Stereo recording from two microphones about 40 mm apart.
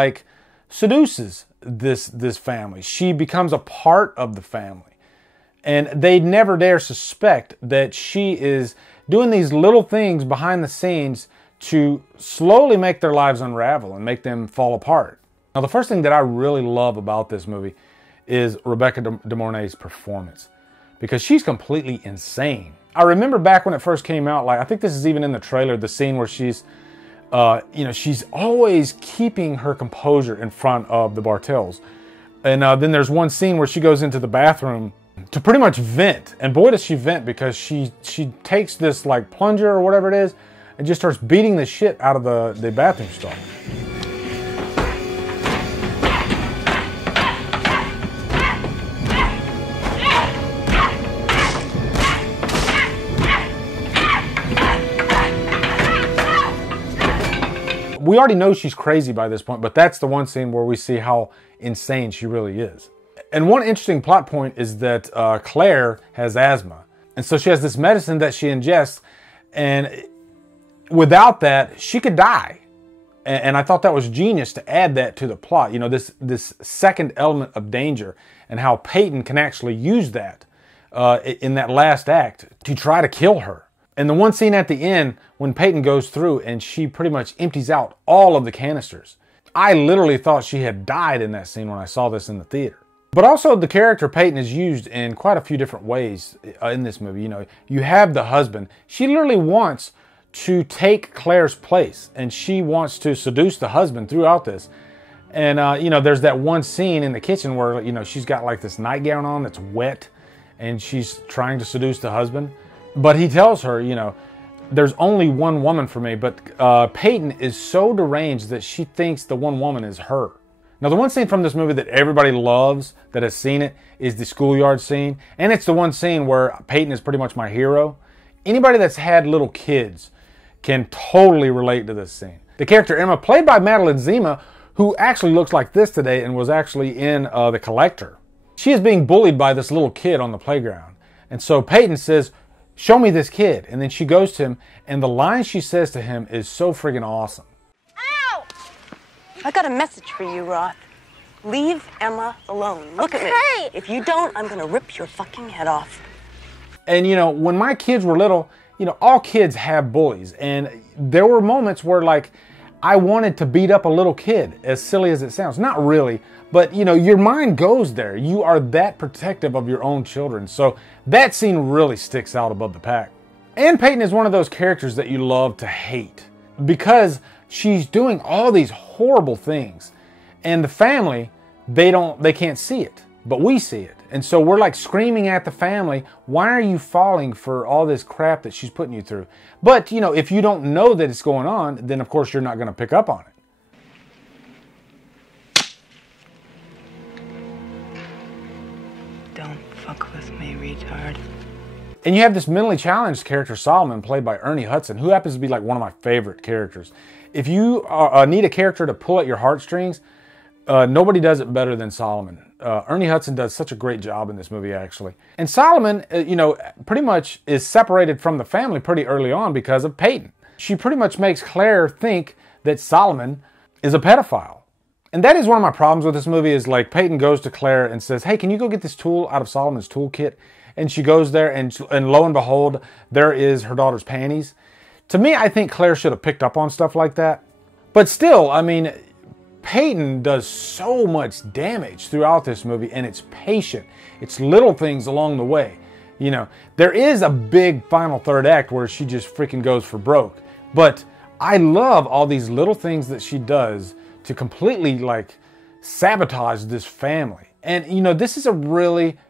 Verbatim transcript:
like seduces this this family. She becomes a part of the family. And they never dare suspect that she is doing these little things behind the scenes to slowly make their lives unravel and make them fall apart. Now, the first thing that I really love about this movie is Rebecca De Mornay's performance, because she's completely insane. I remember back when it first came out, like I think this is even in the trailer, the scene where she's, uh, you know, she's always keeping her composure in front of the Bartels. And uh, then there's one scene where she goes into the bathroom to pretty much vent. And boy, does she vent, because she, she takes this like plunger or whatever it is and just starts beating the shit out of the, the bathroom stall. We already know she's crazy by this point, but that's the one scene where we see how insane she really is. And one interesting plot point is that uh, Claire has asthma. And so she has this medicine that she ingests, and without that, she could die. And, and I thought that was genius to add that to the plot. You know, this, this second element of danger, and how Peyton can actually use that uh, in that last act to try to kill her. And the one scene at the end when Peyton goes through and she pretty much empties out all of the canisters. I literally thought she had died in that scene when I saw this in the theater. But also the character Peyton is used in quite a few different ways in this movie. You know, you have the husband. She literally wants to take Claire's place, and she wants to seduce the husband throughout this. And, uh, you know, there's that one scene in the kitchen where, you know, she's got like this nightgown on that's wet, and she's trying to seduce the husband. But he tells her, you know, there's only one woman for me. But uh, Peyton is so deranged that she thinks the one woman is her. Now, the one scene from this movie that everybody loves that has seen it is the schoolyard scene. And it's the one scene where Peyton is pretty much my hero. Anybody that's had little kids can totally relate to this scene. The character Emma, played by Madeline Zima, who actually looks like this today and was actually in uh, The Collector. She is being bullied by this little kid on the playground. And so Peyton says, "Show me this kid." And then she goes to him, and the line she says to him is so friggin' awesome. Ow! I got a message for you, Roth. Leave Emma alone. Look okay. at me. If you don't, I'm gonna rip your fucking head off. And you know, when my kids were little, you know, all kids have bullies. And there were moments where like, I wanted to beat up a little kid, as silly as it sounds. Not really, but you know, your mind goes there. You are that protective of your own children. So that scene really sticks out above the pack. Ann Peyton is one of those characters that you love to hate, because she's doing all these horrible things, and the family, they don't, they can't see it, but we see it. And so we're like screaming at the family, why are you falling for all this crap that she's putting you through? But, you know, if you don't know that it's going on, then of course you're not going to pick up on it. Don't fuck with me, retard. And you have this mentally challenged character, Solomon, played by Ernie Hudson, who happens to be like one of my favorite characters. If you uh, need a character to pull at your heartstrings, uh, nobody does it better than Solomon. Uh, Ernie Hudson does such a great job in this movie, actually. And Solomon, uh, you know, pretty much is separated from the family pretty early on because of Peyton. She pretty much makes Claire think that Solomon is a pedophile. And that is one of my problems with this movie, is like Peyton goes to Claire and says, hey, can you go get this tool out of Solomon's toolkit? And she goes there, and, and lo and behold, there is her daughter's panties. To me, I think Claire should have picked up on stuff like that. But still, I mean, Peyton does so much damage throughout this movie, and it's patient. It's little things along the way. You know, there is a big final third act where she just freaking goes for broke. But I love all these little things that she does to completely, like, sabotage this family. And, you know, this is a really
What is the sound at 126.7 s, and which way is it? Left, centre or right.
Speech, right.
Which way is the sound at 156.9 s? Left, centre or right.
Right.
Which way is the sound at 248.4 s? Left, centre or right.
Right.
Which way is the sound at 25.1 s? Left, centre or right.
Right.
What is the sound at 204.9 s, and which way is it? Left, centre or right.
Speech, right.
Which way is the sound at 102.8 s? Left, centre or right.
Right.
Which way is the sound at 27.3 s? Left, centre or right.
Right.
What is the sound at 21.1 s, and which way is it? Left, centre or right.
Speech, right.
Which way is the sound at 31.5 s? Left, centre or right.
Right.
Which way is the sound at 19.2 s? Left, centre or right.
Centre.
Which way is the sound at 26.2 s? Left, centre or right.
Right.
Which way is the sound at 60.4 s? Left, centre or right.
Right.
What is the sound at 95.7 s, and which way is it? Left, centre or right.
Speech, centre.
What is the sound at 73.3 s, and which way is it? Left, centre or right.
Speech, right.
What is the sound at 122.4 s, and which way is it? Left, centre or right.
Speech, right.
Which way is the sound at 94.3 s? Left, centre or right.
Right.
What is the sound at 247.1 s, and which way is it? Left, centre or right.
Speech, right.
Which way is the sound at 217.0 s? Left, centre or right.
Right.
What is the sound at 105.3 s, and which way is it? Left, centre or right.
Speech, right.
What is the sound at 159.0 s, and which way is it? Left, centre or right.
Speech, right.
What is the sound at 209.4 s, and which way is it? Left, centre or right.
Speech, right.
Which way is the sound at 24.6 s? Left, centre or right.
Right.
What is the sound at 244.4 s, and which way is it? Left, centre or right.
Speech, centre.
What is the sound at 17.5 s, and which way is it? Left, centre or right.
Speech, right.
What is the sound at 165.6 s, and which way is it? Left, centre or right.
Speech, right.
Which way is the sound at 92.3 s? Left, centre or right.
Right.